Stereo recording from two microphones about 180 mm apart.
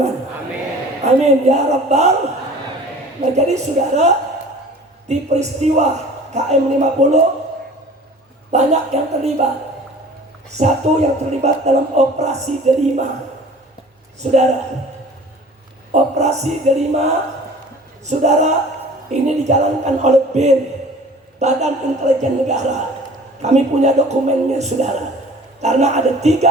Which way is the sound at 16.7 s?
40° right (ahead or behind).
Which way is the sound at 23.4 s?
40° right (ahead or behind).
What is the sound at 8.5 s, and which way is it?
Speech, 40° right (ahead or behind).